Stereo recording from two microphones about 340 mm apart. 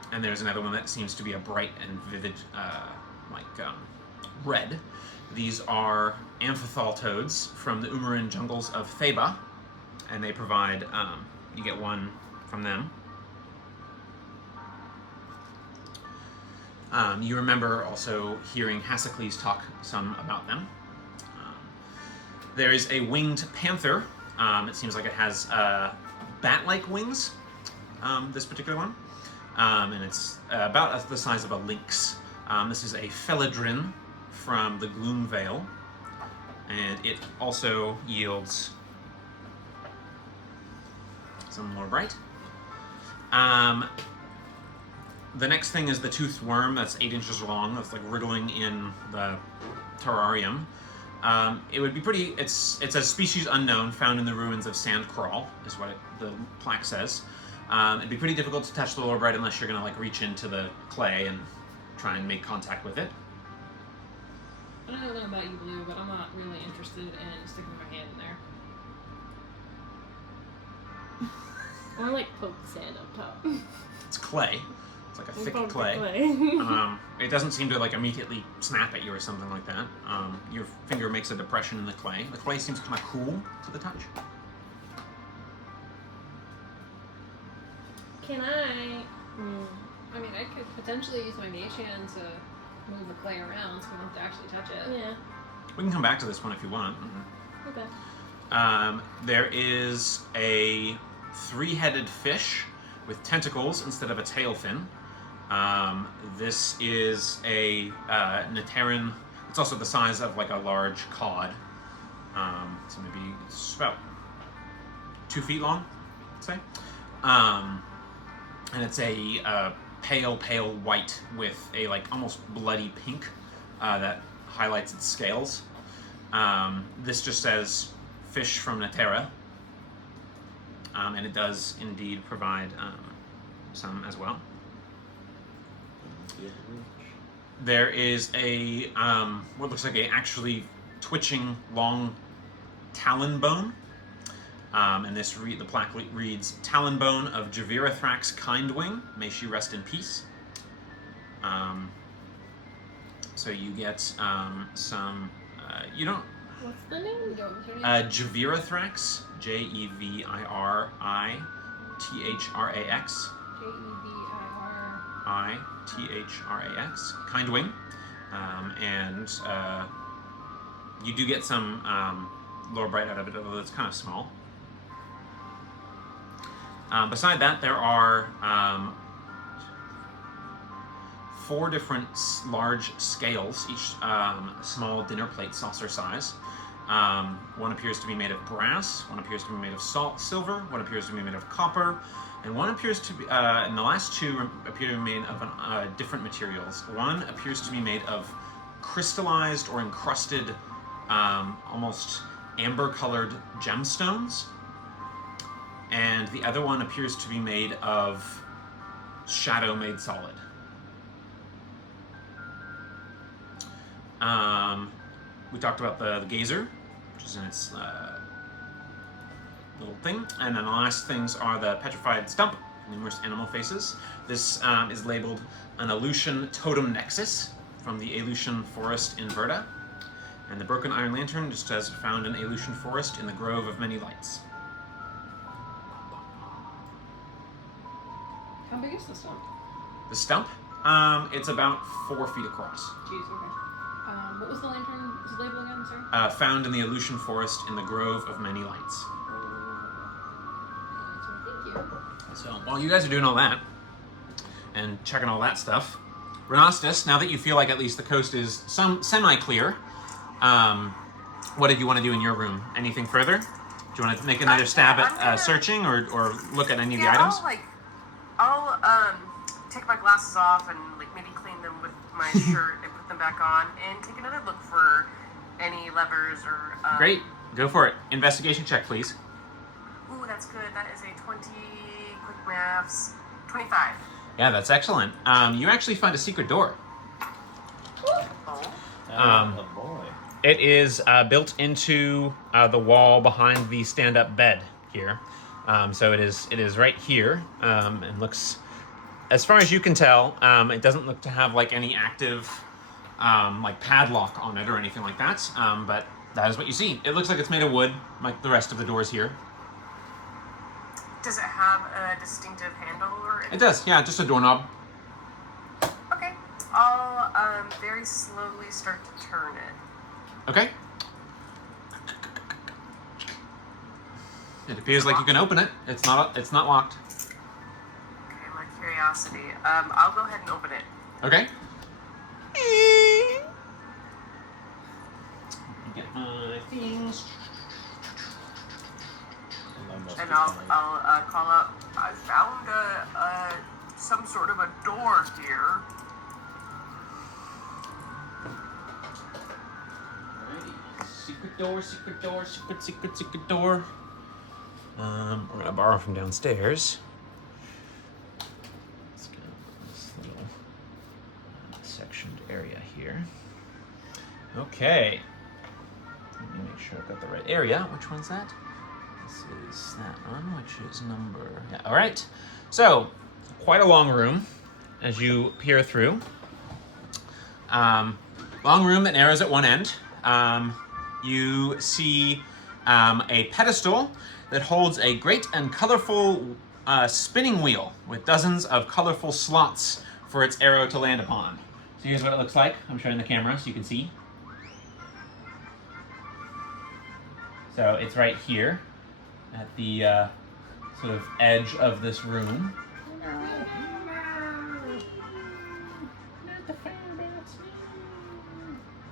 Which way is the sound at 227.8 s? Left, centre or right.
Centre.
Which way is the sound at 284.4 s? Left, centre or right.
Centre.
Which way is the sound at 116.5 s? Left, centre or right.
Centre.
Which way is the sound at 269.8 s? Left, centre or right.
Centre.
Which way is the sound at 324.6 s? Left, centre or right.
Centre.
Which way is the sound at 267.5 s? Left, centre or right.
Centre.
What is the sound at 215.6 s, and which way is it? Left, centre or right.
Speech, centre.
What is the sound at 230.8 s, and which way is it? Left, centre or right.
Speech, centre.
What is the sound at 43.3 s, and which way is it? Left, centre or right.
Speech, centre.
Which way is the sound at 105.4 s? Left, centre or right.
Centre.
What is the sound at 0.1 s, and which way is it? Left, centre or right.
Speech, centre.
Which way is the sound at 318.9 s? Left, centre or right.
Centre.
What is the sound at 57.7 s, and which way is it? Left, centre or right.
Speech, centre.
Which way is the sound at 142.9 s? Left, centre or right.
Centre.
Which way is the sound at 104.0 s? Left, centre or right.
Centre.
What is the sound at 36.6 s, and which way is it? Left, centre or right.
Speech, centre.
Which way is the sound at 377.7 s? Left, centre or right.
Centre.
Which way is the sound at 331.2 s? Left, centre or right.
Centre.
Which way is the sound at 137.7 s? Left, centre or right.
Centre.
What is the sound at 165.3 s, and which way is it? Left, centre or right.
Speech, centre.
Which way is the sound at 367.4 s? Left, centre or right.
Centre.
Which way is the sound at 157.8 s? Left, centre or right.
Centre.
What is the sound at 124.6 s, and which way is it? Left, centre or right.
Speech, centre.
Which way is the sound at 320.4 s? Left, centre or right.
Centre.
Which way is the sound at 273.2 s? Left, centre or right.
Centre.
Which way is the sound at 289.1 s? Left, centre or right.
Centre.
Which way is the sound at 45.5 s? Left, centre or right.
Centre.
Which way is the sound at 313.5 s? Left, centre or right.
Centre.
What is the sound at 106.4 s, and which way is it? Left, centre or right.
Speech, centre.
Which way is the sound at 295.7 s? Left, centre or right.
Left.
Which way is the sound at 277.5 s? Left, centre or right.
Centre.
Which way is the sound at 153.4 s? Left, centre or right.
Centre.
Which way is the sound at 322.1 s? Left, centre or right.
Centre.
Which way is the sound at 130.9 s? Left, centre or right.
Centre.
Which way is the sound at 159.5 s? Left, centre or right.
Left.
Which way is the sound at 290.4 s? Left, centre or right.
Left.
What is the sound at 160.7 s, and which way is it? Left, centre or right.
Speech, centre.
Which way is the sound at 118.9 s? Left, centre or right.
Centre.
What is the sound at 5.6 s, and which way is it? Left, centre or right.
Speech, centre.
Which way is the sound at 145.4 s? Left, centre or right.
Centre.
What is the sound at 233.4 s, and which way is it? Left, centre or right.
Speech, centre.